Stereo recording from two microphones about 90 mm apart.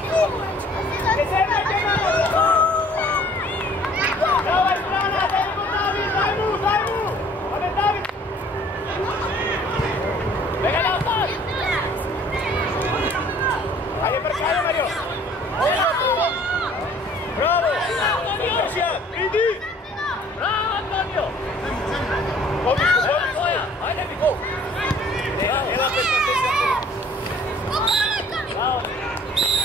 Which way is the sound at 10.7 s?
20° left (ahead or behind).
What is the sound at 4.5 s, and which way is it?
Run, 15° left (ahead or behind).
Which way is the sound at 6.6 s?
15° left (ahead or behind).